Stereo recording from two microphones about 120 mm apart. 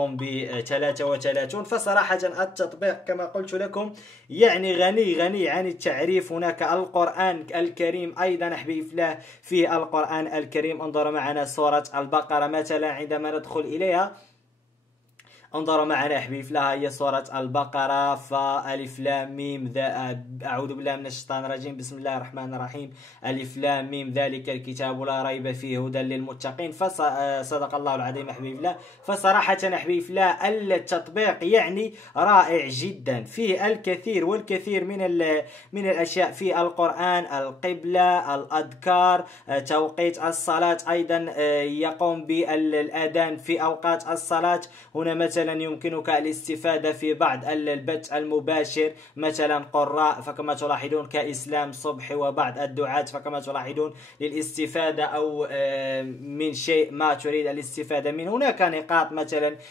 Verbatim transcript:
بثلاثة وثلاثين. فصراحة التطبيق كما قلت لكم يعني غني غني عن التعريف. هناك القرآن الكريم أيضا أحبائي في الله، في القرآن الكريم انظر معنا سورة البقرة مثلا عندما ندخل إليها، انظروا معنا أحبابي في الله، هي سورة البقرة، فألف لام ميم ذا أعوذ بالله من الشيطان الرجيم بسم الله الرحمن الرحيم ألف لام ميم ذلك الكتاب لا ريب فيه هدى للمتقين. فصدق الله العظيم أحبابي في الله. فصراحة أحبابي في الله التطبيق يعني رائع جدا، فيه الكثير والكثير من من الأشياء في القرآن، القبلة، الأذكار، توقيت الصلاة، أيضا يقوم بالأذان في أوقات الصلاة. هنا مثلا يمكنك الاستفادة في بعض البث المباشر، مثلا قراء فكما تلاحظون كإسلام صبحي وبعض الدعاة فكما تلاحظون للاستفادة أو من شيء ما تريد الاستفادة منه. هناك نقاط مثلا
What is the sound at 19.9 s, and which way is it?
Speech, 25° left (ahead or behind).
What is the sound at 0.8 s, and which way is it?
Speech, 5° left (ahead or behind).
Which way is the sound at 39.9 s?
15° left (ahead or behind).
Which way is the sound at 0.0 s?
15° left (ahead or behind).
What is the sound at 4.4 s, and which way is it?
Speech, 20° left (ahead or behind).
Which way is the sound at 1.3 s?
25° left (ahead or behind).